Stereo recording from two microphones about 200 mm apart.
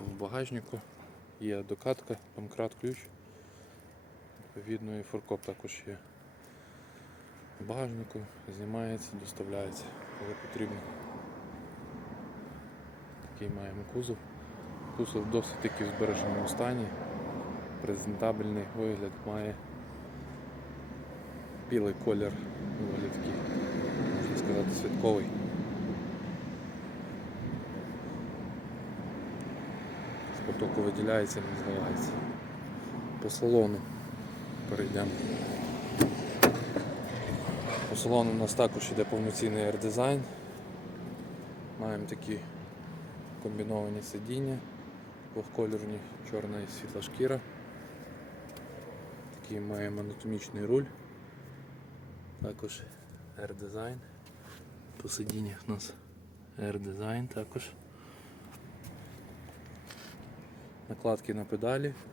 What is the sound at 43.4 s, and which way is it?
Speech, centre (ahead or behind).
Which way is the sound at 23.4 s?
60° left (ahead or behind).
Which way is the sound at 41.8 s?
Centre (ahead or behind).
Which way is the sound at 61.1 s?
5° left (ahead or behind).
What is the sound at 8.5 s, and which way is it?
Speech, centre (ahead or behind).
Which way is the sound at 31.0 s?
Centre (ahead or behind).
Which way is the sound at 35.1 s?
50° left (ahead or behind).